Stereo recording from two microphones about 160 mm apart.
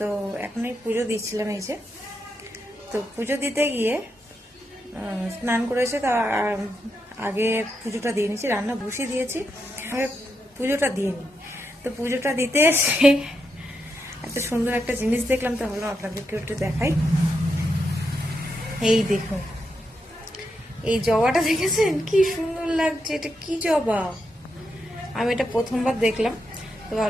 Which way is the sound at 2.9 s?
15° right (ahead or behind).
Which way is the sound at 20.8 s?
5° right (ahead or behind).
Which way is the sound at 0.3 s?
10° right (ahead or behind).